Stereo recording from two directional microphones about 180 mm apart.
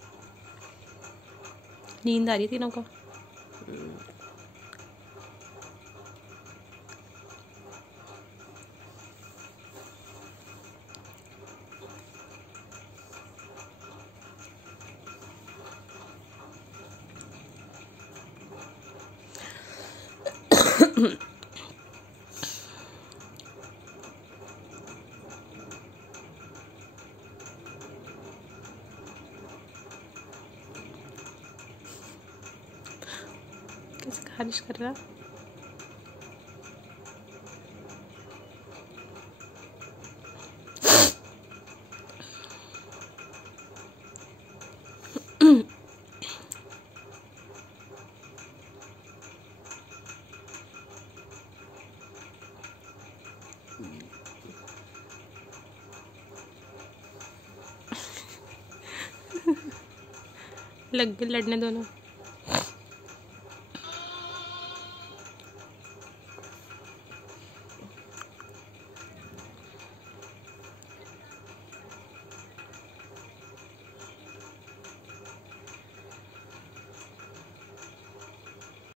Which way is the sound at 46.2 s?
5° right (ahead or behind).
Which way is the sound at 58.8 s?
5° right (ahead or behind).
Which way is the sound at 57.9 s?
5° right (ahead or behind).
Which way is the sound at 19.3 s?
10° left (ahead or behind).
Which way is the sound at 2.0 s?
5° right (ahead or behind).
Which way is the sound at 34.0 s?
5° right (ahead or behind).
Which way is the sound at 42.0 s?
10° right (ahead or behind).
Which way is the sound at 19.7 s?
20° left (ahead or behind).